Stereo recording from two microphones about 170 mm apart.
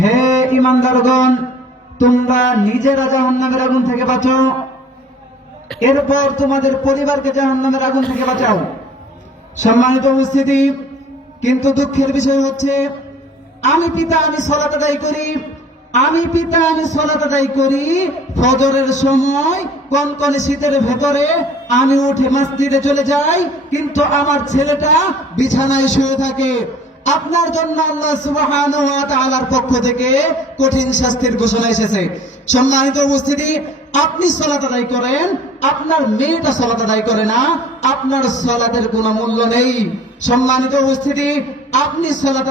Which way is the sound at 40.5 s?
45° left (ahead or behind).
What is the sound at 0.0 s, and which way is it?
Mantra, 45° left (ahead or behind).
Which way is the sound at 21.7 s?
45° left (ahead or behind).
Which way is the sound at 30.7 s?
45° left (ahead or behind).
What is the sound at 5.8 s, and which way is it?
A man's voice, 45° left (ahead or behind).